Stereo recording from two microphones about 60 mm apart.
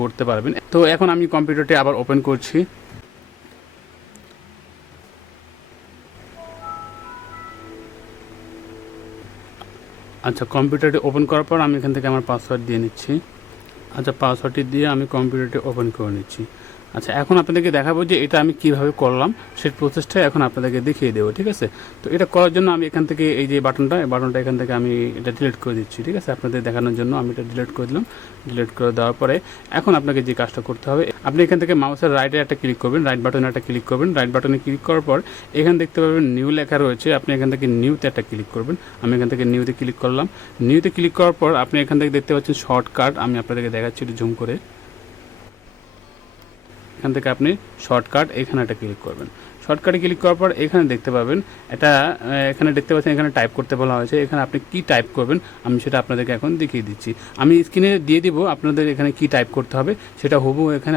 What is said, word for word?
করতে পারবেন। তো এখন আমি কম্পিউটারটি আবার ওপেন করছি। আচ্ছা, কম্পিউটারটি ওপেন করার পর আমি এখান থেকে আমার পাসওয়ার্ড দিয়ে নিচ্ছি। আচ্ছা, পাসওয়ার্ডটি দিয়ে আমি কম্পিউটারটি ওপেন করে নিচ্ছি। আচ্ছা, এখন আপনাদেরকে দেখাবো যে এটা আমি কিভাবে করলাম, সেই প্রসেসটা এখন আপনাদেরকে দেখিয়ে দেবো, ঠিক আছে। তো এটা করার জন্য আমি এখান থেকে এই যে বাটনটা এই বাটনটা এখান থেকে আমি এটা ডিলিট করে দিচ্ছি, ঠিক আছে। আপনাদের দেখানোর জন্য আমি এটা ডিলিট করে দিলাম। ডিলিট করে দেওয়ার পরে এখন আপনাকে যে কাজটা করতে হবে, আপনি এখান থেকে মাউসের রাইটে একটা ক্লিক করবেন, রাইট বাটনে একটা ক্লিক করবেন। রাইট বাটনে ক্লিক করার পর এখানে দেখতে পাবেন নিউ লেখা রয়েছে, আপনি এখান থেকে নিউতে একটা ক্লিক করবেন। আমি এখান থেকে নিউতে ক্লিক করলাম। নিউতে ক্লিক করার পর আপনি এখান থেকে দেখতে পাচ্ছেন শর্টকাট, আমি আপনাদেরকে দেখাচ্ছি একটু জুম করে। এখান থেকে আপনি শর্টকাট এখানে একটা ক্লিক করবেন। শর্টকাটে ক্লিক করার পর এখানে দেখতে পাবেন এটা এখানে দেখতে পাচ্ছেন এখানে টাইপ করতে বলা হয়েছে। এখানে আপনি কি টাইপ করবেন আমি সেটা আপনাদেরকে এখন দেখিয়ে দিচ্ছি। আমি স্ক্রিনে দিয়ে দিব আপনাদের এখানে কি টাইপ করতে হবে, সেটা হুবহু এখানে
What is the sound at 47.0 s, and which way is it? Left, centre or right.
Speech, left.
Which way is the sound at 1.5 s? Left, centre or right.
Left.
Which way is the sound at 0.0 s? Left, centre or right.
Left.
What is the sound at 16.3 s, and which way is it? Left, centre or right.
Speech, left.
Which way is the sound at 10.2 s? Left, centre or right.
Left.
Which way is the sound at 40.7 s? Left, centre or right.
Left.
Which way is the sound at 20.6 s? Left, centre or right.
Left.